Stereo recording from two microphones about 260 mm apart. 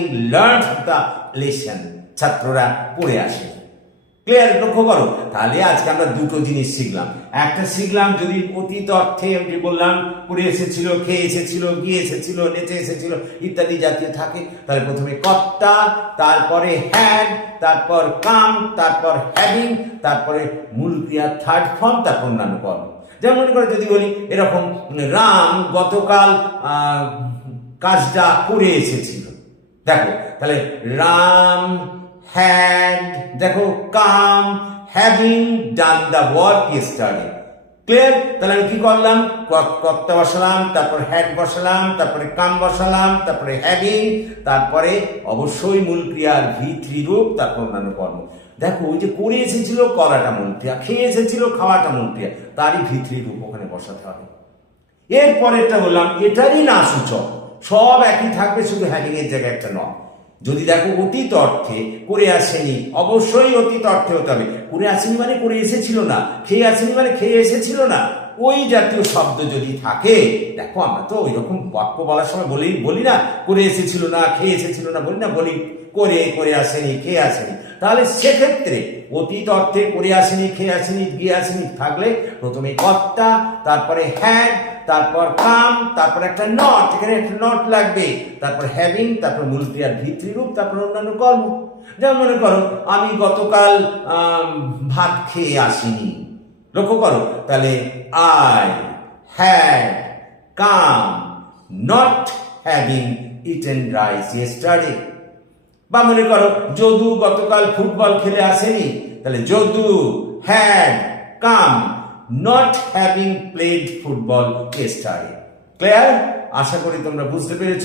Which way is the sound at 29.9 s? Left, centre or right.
Centre.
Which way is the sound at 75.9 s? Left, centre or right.
Centre.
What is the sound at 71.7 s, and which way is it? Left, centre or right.
A man's voice, centre.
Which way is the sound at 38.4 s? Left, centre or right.
Centre.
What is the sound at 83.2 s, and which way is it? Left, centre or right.
A man's voice, centre.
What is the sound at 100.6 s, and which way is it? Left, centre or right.
A man's voice, centre.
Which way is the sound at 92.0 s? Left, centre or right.
Centre.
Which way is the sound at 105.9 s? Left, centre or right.
Centre.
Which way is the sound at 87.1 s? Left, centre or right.
Centre.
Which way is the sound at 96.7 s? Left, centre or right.
Centre.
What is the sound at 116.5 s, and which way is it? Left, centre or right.
A man's voice, centre.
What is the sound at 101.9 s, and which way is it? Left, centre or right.
A man's voice, centre.